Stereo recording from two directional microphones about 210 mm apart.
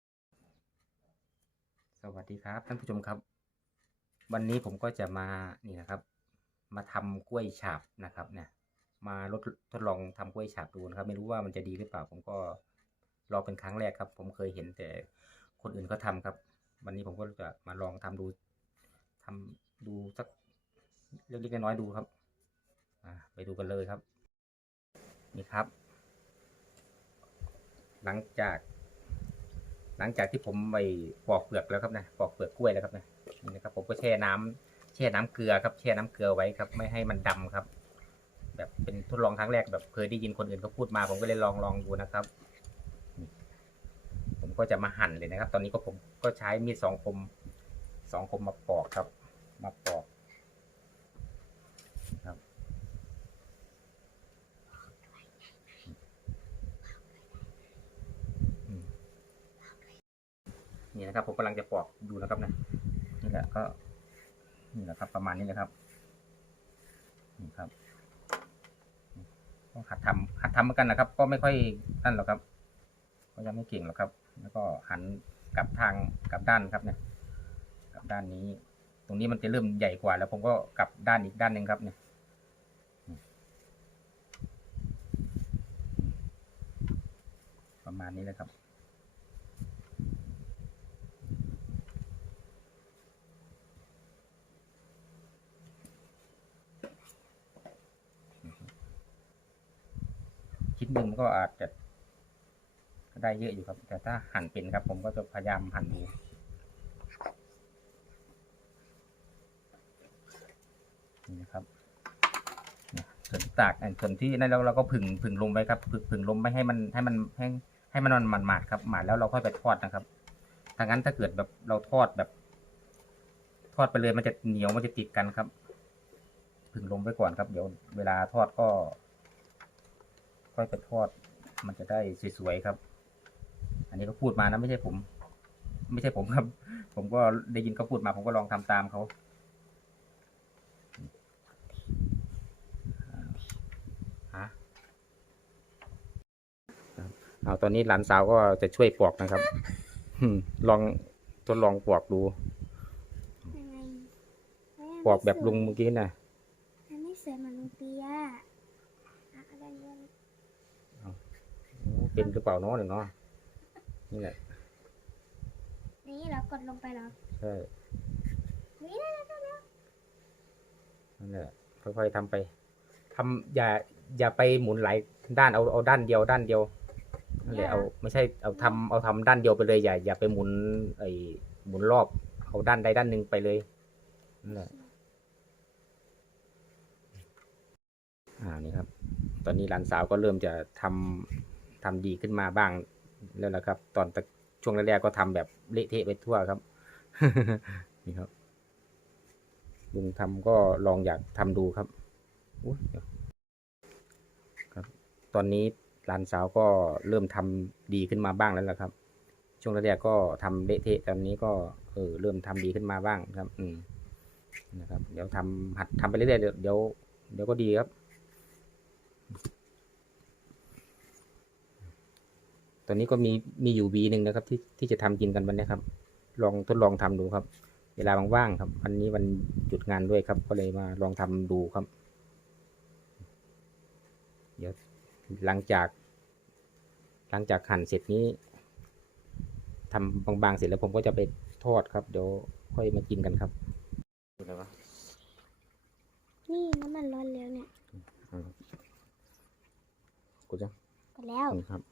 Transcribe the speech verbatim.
สวัสดีครับท่านผู้ชมครับวันนี้ผมก็จะมานี่นะครับมาทำกล้วยฉาบนะครับเนี่ยมาลดทดลองทำกล้วยฉาบดูนะครับไม่รู้ว่ามันจะดีหรือเปล่าผมก็ลองเป็นครั้งแรกครับผมเคยเห็นแต่คนอื่นเขาทำครับวันนี้ผมก็จะมาลองทำดูทำดูสักเล็กๆน้อยๆดูครับไปดูกันเลยครับนี่ครับหลังจากหลังจากที่ผมไปปอกเปลือกแล้วครับนะปอกเปลือกกล้วยแล้วครับนะนี่นะครับผมก็แช่น้ำแช่น้ำเกลือครับแช่น้ำเกลือไว้ครับไม่ให้มันดำครับแบบเป็นทดลองครั้งแรกแบบเคยได้ยินคนอื่นเขาพูดมาผมก็เลยลองลองดูนะครับผมก็จะมาหั่นเลยนะครับตอนนี้ก็ผมก็ใช้มีดสองคมสองคมมาปอกครับมาปอกครับนี่นะครับผมกำลังจะปอกดูนะครับนะนี่แหละก็นี่แหละครับประมาณนี้นะครับนี่ครับต้องหัดทำหัดทำเหมือนกันนะครับก็ไม่ค่อยนั่นหรอกครับก็ยังไม่เก่งหรอกครับแล้วก็หันกลับทางกลับด้านครับเนี่ยกลับด้านนี้ตรงนี้มันจะเริ่มใหญ่กว่าแล้วผมก็กลับด้านอีกด้านหนึ่งครับเนี่ยประมาณนี้เลยครับชิ้นหนึ่งก็อาจจะได้เยอะอยู่ครับแต่ถ้าหั่นเป็นครับผมก็จะพยายามหั่นดูนี่นะครับส่วนตากส่วนที่นั่นเราเราก็ผึ่งผึ่งลมไว้ครับผึ่งผึ่งลมไม่ให้มันให้มันให้ให้มันมันมันหมาดครับหมาดแล้วเราค่อยไปทอดนะครับถ้างั้นถ้าเกิดแบบเราทอดแบบทอดไปเลยมันจะเหนียวมันจะติดกันครับผึ่งลมไว้ก่อนครับเดี๋ยวเวลาทอดก็ค่อยไปทอดมันจะได้สวยๆครับอันนี้ก็พูดมานะไม่ใช่ผมไม่ใช่ผมครับผมก็ได้ยินเขาพูดมาผมก็ลองทำตามเขาฮะเอาตอนนี้หลานสาวก็จะช่วยปอกนะครับลองทดลองปอกดูปอกแบบลุงเมื่อกี้นะไม่สวยเหมือนลุงเปียเป็นหรือเปล่าเนาะเนาะนี่แหละนี่เรากดลงไปแล้วใช่นี่นั่นแหละค่อยๆทำไปทำอย่าอย่าไปหมุนหลายด้านเอาเอาด้านเดียวด้านเดียวนั่นแหละเอาไม่ใช่เอาทำเอาทำด้านเดียวไปเลยอย่าอย่าไปหมุนไอ้หมุนรอบเอาด้านใดด้านหนึ่งไปเลยนั่นแหละอ่านี่ครับตอนนี้หลานสาวก็เริ่มจะทำทำดีขึ้นมาบ้างแล้วนะครับตอนช่วงแรกๆก็ทำแบบเละเทะไปทั่วครับ นี่ครับลุงทำก็ลองอยากทำดูครับอุ๊ยครับตอนนี้หลานสาวก็เริ่มทำดีขึ้นมาบ้างแล้วนะครับช่วงแรกๆก็ทำเละเทะตอนนี้ก็เออเริ่มทำดีขึ้นมาบ้างครับอืมนะครับเดี๋ยวทำหัดทำไปเรื่อยๆเดี๋ยวเดี๋ยวก็ดีครับตอนนี้ก็มีมีอยู่วีหนึ่งนะครับที่ที่จะทำกินกันวันนี้ครับลองทดลองทำดูครับเวลาว่างๆครับวันนี้วันหยุดงานด้วยครับก็เลยมาลองทำดูครับเดี๋ยวหลังจากหลังจากหั่นเสร็จนี้ทำบางๆเสร็จแล้วผมก็จะไปทอดครับเดี๋ยวค่อยมากินกันครับอะไรวะนี่น้ำมันร้อนแล้วเนี่ยกดจ้ะกดแล้วครับ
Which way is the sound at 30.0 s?
5° right (ahead or behind).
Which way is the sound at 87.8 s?
5° left (ahead or behind).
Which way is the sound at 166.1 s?
Centre (ahead or behind).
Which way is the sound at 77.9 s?
Centre (ahead or behind).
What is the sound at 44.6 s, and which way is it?
Speech, 5° right (ahead or behind).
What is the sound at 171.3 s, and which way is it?
Speech, 5° right (ahead or behind).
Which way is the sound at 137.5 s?
10° left (ahead or behind).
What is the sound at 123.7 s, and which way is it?
Speech, 10° left (ahead or behind).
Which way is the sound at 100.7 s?
Centre (ahead or behind).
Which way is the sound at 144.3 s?
Centre (ahead or behind).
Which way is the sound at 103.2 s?
5° left (ahead or behind).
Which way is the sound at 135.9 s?
10° left (ahead or behind).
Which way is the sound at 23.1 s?
5° right (ahead or behind).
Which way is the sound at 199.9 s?
15° right (ahead or behind).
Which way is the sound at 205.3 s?
5° right (ahead or behind).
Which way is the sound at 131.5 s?
10° left (ahead or behind).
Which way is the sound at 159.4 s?
Centre (ahead or behind).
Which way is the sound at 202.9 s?
10° right (ahead or behind).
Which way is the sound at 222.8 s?
15° right (ahead or behind).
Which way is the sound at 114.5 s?
Centre (ahead or behind).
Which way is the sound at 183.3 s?
10° right (ahead or behind).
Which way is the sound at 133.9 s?
15° left (ahead or behind).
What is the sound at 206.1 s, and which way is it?
Speech, 5° right (ahead or behind).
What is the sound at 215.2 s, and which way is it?
Speech, 5° right (ahead or behind).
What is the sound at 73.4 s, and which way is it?
Speech, centre (ahead or behind).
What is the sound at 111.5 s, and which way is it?
A man's voice, centre (ahead or behind).